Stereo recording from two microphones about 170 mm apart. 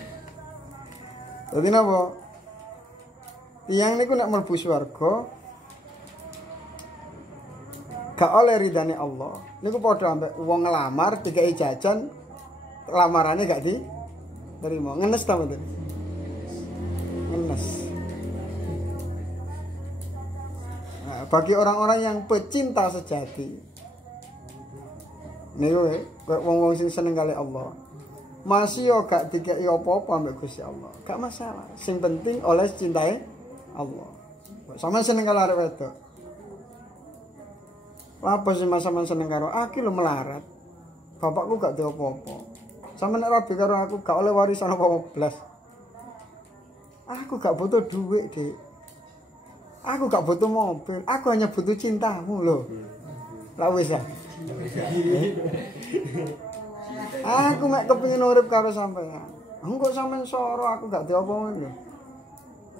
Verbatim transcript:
Tadi napa? Tiang niku nek mlebu swarga gak oleh ridane Allah. Niku padha ambek wong ngelamar dikai jajan, lamarane gak di terima. Ngenes ta mboten? Ngenes. Nah, bagi orang-orang yang pecinta sejati. Niku koyo wong-wong sing seneng kali Allah. Masih yo gak dikai apa-apa ambek Gusti Allah. Gak masalah. Sing penting oleh cintai Allah. Sama seneng karo arek wedok. Apa sih sama seneng karo aku lho melarat. Bapakku gak duwe apa-apa. Sama nek rabi karo aku gak oleh warisan apa-apa blas. Aku gak butuh duit, Dik. Aku gak butuh mobil. Aku hanya butuh cintamu lho. Lah wis ya. Aku mek kepengin urip karo sampean. Engko sampean soro aku gak duwe apa-apa lho.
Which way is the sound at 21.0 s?
25° left (ahead or behind).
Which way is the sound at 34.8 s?
25° left (ahead or behind).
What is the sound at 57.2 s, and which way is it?
Speech, 25° left (ahead or behind).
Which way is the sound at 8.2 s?
30° left (ahead or behind).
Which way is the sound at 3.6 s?
25° left (ahead or behind).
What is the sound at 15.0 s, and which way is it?
Speech, 30° left (ahead or behind).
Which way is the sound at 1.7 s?
25° left (ahead or behind).